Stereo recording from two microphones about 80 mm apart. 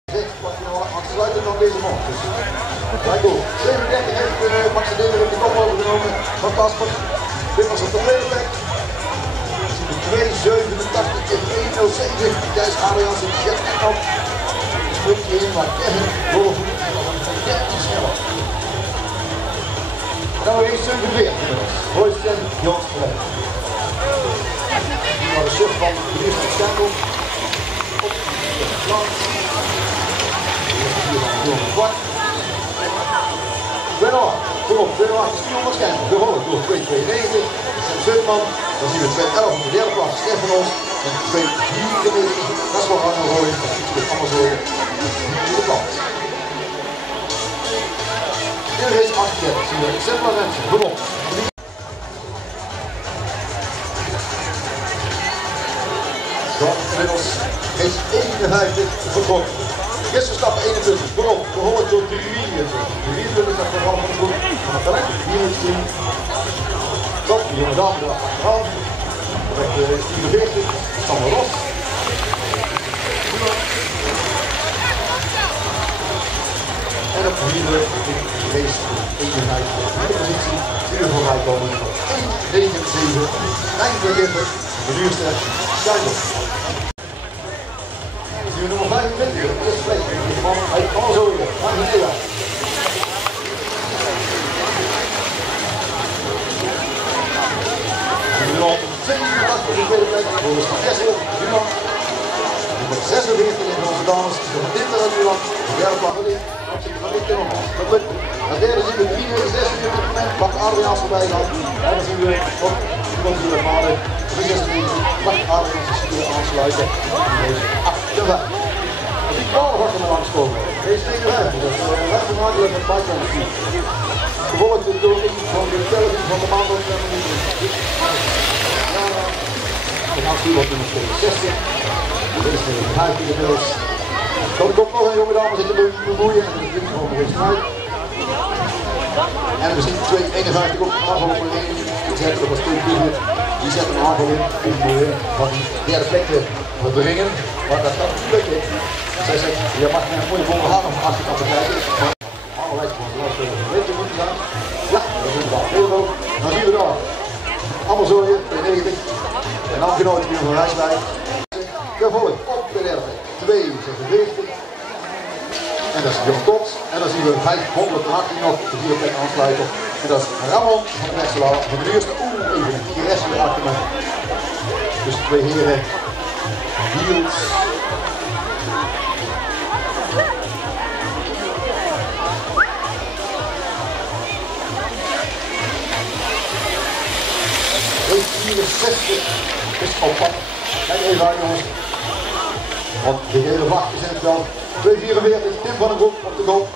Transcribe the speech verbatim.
Zegt, pak je nou afsluitend dan deze man. Dus kijk goed. zevenendertig heeft uh, Max de Dekker op de kop overgenomen van Kasper. Dit was op de tweede plek. twee zevenentachtig tegen één nul zeven. Thijs Adriaans en Jet Ekkamp. Springt je in, maar Kevin Rollevoet dertien sneller. En dan nog eens zevenenveertig. Roysten Jans Verlet. Maar de surf van de eerste Stengel. Op de plaats. Benoit, voorop, Benoit is vierhonderd Stengel. Gevolgd door twee tweeënnegentig. Sam Zutman. Dan zien we twee elf op de derde plaats Steffanos. En twee vierentwintig. Dat is wel Arno Roy. Dat is met Amazon. In de kant. In de race achtendertig zien we Sam Lorenzen. Voorop. Dan inmiddels race eenenvijftig vertrokken. Gisteren stappen eenentwintig, voorop, geholpen door drieëntwintig. drieëntwintig naar vooral van de groep van het talent, vierentwintig. Top, de jonge dame er achteraan. Met de vierenveertig, Sander Ros. En op vierde in race eenenvijftig, op de positie, vier voorbij komen van één negen zeven. Eindelijk even de duurste Stengel. Nummer vijfentwintig, de eerste plek, de man uit Amazon, Magnelia. Nummer zevenentachtig op de tweede plek, Boris van Essel, Nuland. Nummer zesenveertig in onze dames, de van Dinter uit Nuland. De derde plek van dit, van dit normaal. Dat lukt. De derde zien we drie zesenveertig op het moment, Bak Adriaans voorbij gaan. En dan zien we op iemand die we halen. drie zesenveertig, Bak Adriaans de spieren aansluiten. Deze achtenvijftig. Die balvakken er langs komen. Deze tweeënvijftig, dat is een recht gemakkelijk met Python vier. Gevolgd door een van de televisie van de maandag. En als die wordt nummer tweeënzestig. Deze tweeënvijftig inmiddels. Dan komt nog een jonge dame zitten bemoeien en dat klinkt gewoon nog eens uit. En we zien twee eenenvijftig op de aanval op één. Die zetten dat was twee keer. Die zetten een aanval in om van die derde plek te verdringen. Maar dat kan niet lukken. Zij zegt, je mag een mooie volle haan om achter te kijken. Allerlei van de laatste weten moeten zijn. Ja, dat is inderdaad heel hoog. Dan zien we daar. Amazon, tweeënnegentig. En dan genoten weer van Rijswijk. Gevolgd op de derde plek. twee zesenveertig. En dat is John Tots. En dan zien we vijfhonderdachttien nog de vierde plek aansluiten. En dat is Ramon van de Westelaar. Van de eerste oeh, even een Gires weer achter me. Dus de twee heren. Wiels. vierenzestig is op pad. Kijk even uit jongens. Want de hele wacht is in het veld. twee vierenveertig, Tim van den Broek op de kop.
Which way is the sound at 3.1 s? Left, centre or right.
Centre.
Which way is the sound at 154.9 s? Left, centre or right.
Centre.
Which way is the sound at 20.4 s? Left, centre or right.
Right.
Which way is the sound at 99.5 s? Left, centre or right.
Centre.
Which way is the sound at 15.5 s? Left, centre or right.
Centre.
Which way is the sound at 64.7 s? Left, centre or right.
Right.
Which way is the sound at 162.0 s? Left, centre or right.
Centre.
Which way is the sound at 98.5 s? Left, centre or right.
Centre.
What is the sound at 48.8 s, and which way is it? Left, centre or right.
Music, centre.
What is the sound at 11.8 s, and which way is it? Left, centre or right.
Speech, centre.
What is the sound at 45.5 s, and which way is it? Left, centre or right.
Music, centre.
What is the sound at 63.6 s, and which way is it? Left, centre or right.
Speech, right.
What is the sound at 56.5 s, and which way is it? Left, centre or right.
Run, centre.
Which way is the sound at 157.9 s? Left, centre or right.
Centre.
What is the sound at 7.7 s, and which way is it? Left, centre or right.
Speech, centre.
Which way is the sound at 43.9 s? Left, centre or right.
Centre.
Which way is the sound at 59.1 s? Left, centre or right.
Centre.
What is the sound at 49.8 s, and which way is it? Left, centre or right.
Speech, centre.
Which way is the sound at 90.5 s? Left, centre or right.
Right.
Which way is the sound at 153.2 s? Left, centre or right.
Right.